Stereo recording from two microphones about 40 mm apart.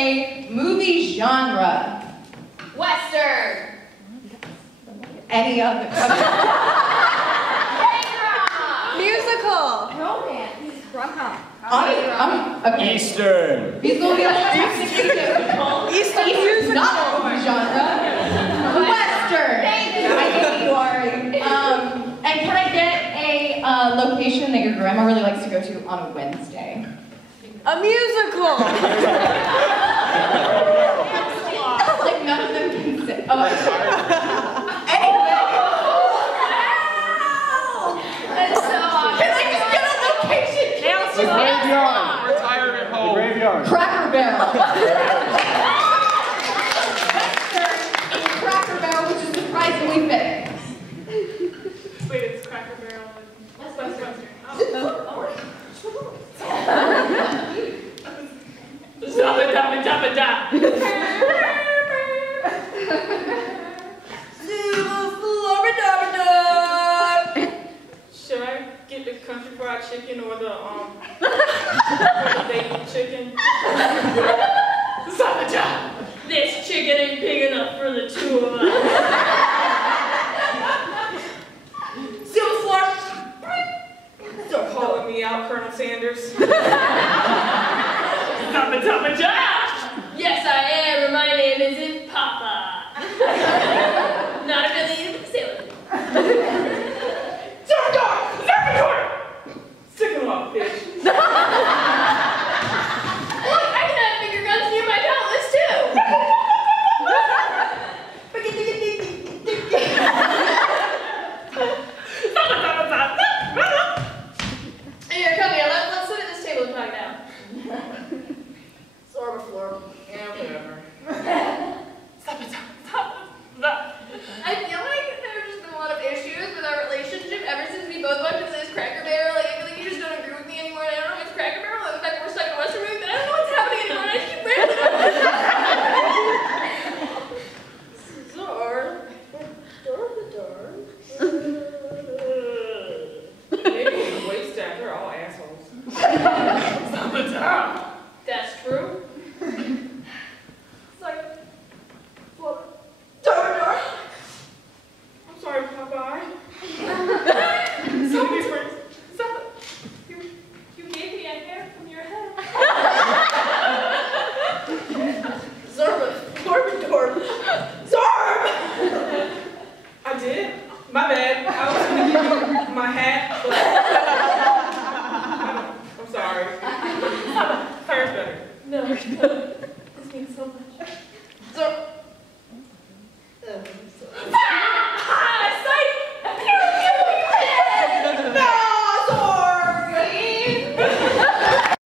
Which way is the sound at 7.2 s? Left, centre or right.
Left.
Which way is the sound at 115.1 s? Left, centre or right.
Centre.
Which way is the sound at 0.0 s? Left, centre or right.
Centre.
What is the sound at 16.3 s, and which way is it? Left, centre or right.
A woman's voice, centre.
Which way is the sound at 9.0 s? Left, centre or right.
Right.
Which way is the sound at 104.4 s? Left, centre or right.
Centre.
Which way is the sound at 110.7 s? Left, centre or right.
Centre.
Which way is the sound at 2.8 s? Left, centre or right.
Right.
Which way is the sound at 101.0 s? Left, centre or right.
Left.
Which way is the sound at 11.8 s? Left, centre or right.
Centre.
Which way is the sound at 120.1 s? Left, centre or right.
Centre.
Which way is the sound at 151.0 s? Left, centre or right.
Centre.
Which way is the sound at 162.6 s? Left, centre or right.
Left.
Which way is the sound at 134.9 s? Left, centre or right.
Left.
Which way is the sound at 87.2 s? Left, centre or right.
Centre.